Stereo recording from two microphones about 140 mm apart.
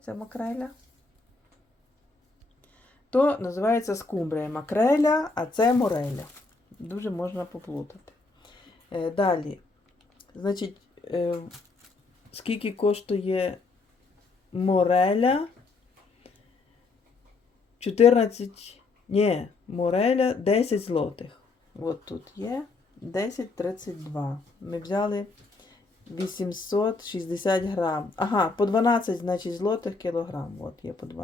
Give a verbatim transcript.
Це макреля. То називається скумбрія макреля, а це мореля. Дуже можна поплутати. Далі, значить, скільки коштує мореля? чотирнадцять, ні, мореля десять злотих. От тут є десять тридцять два. Ми взяли вісімсот шістдесят грам. Ага, по дванадцять, значить, злотих кілограм. От є по дванадцять.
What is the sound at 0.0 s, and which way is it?
Speech, 10° left (ahead or behind).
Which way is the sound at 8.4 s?
35° left (ahead or behind).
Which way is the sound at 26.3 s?
30° left (ahead or behind).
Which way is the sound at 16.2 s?
45° left (ahead or behind).